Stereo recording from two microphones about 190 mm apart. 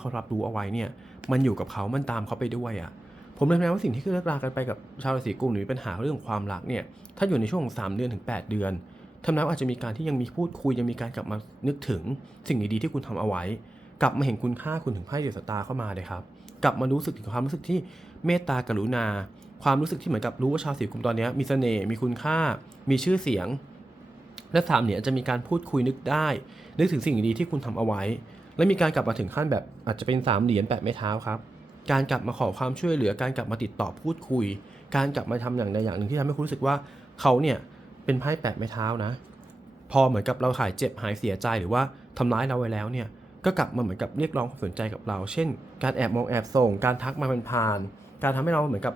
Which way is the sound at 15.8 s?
5° right (ahead or behind).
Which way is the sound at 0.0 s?
5° right (ahead or behind).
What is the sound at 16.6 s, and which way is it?
Speech, centre (ahead or behind).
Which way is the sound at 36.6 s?
Centre (ahead or behind).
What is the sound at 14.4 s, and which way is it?
Speech, 10° right (ahead or behind).